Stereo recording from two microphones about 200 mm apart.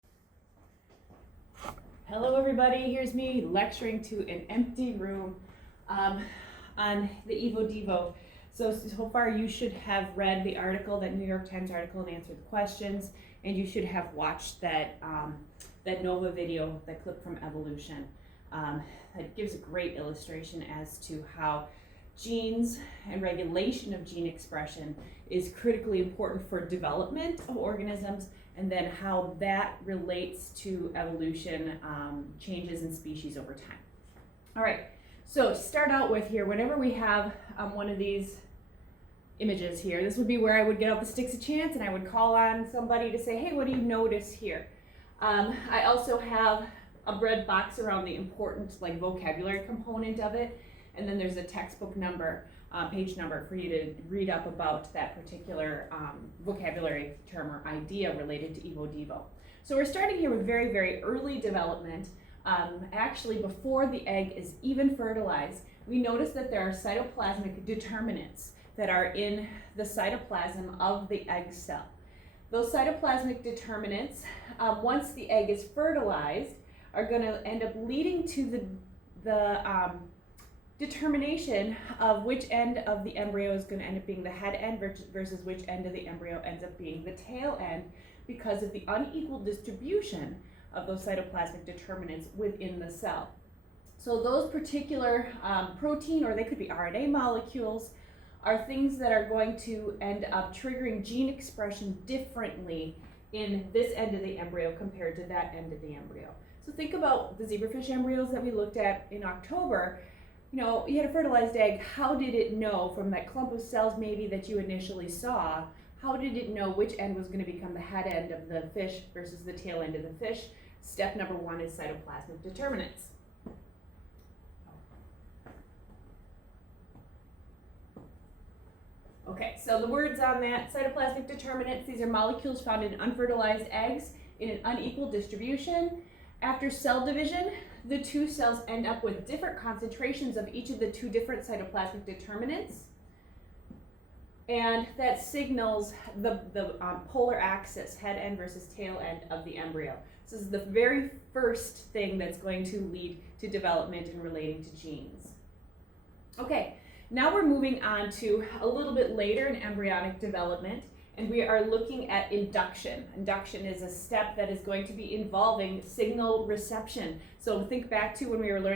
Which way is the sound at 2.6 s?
45° left (ahead or behind).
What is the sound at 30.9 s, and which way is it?
Speech, 45° left (ahead or behind).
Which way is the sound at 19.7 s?
40° left (ahead or behind).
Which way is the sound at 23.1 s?
50° left (ahead or behind).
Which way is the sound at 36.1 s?
45° left (ahead or behind).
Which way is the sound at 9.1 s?
50° left (ahead or behind).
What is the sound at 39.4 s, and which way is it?
Speech, 45° left (ahead or behind).